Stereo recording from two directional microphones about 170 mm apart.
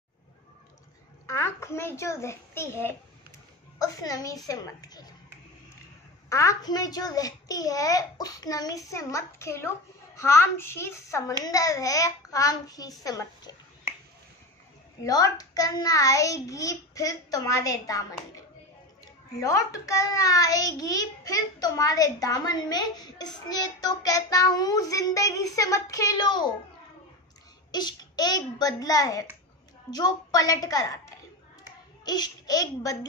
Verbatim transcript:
आँख में जो रहती है उस नमी से मत खेलो। आँख में जो रहती है उस नमी से मत खेलो। खामोशी समंदर है, खामोशी से मत खेलो। लौट कर ना आएगी फिर तुम्हारे दामन में, लौट कर ना आएगी फिर तुम्हारे दामन में। इसलिए तो कहता हूँ जिंदगी से मत खेलो। इश्क एक बदला है जो पलट कर आता है, इश्क एक बदला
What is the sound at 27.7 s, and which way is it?
A child's voice, 25° left (ahead or behind).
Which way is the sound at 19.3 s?
20° left (ahead or behind).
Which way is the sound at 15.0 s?
20° left (ahead or behind).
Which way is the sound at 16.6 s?
20° left (ahead or behind).